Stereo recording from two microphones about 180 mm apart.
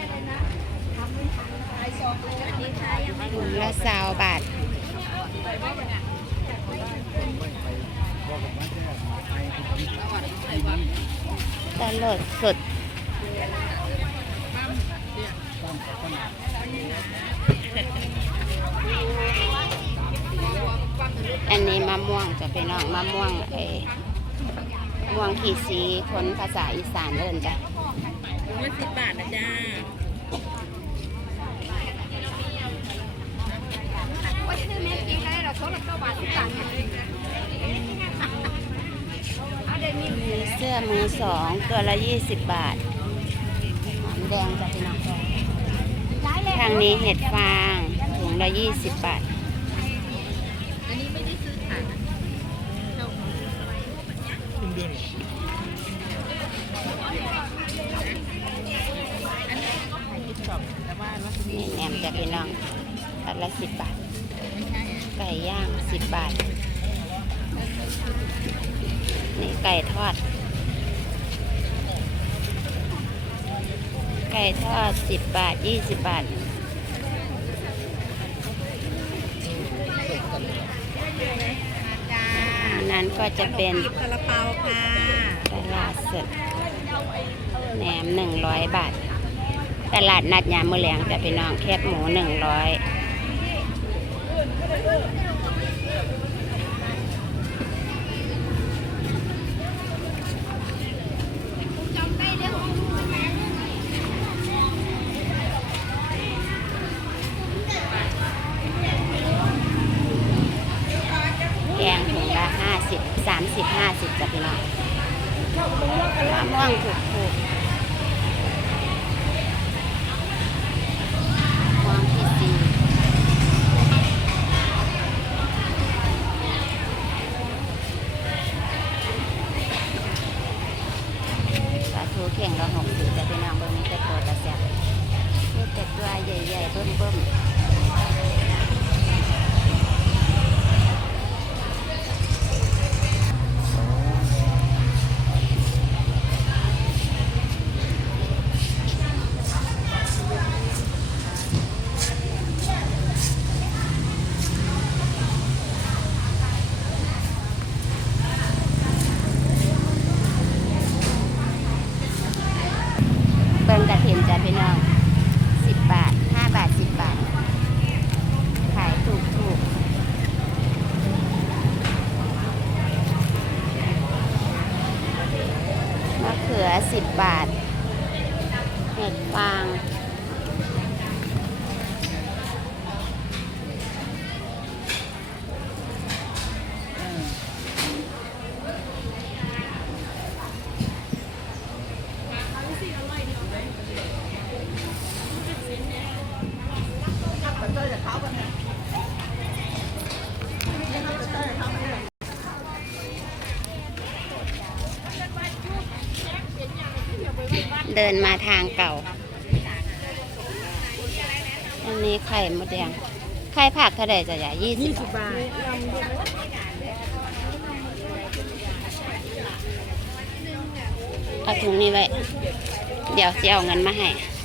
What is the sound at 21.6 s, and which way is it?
Vehicle, 15° right (ahead or behind).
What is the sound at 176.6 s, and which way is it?
Vehicle, 15° right (ahead or behind).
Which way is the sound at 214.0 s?
45° right (ahead or behind).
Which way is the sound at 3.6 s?
20° right (ahead or behind).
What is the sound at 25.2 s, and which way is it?
Speech, 10° right (ahead or behind).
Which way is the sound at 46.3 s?
10° right (ahead or behind).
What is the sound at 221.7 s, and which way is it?
Speech, 90° right.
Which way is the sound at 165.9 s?
10° right (ahead or behind).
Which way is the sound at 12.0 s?
Centre (ahead or behind).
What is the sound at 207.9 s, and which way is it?
Speech, 15° right (ahead or behind).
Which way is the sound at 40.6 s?
20° right (ahead or behind).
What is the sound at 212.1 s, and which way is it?
Speech, 40° right (ahead or behind).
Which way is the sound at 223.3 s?
10° right (ahead or behind).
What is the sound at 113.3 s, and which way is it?
Speech, 5° right (ahead or behind).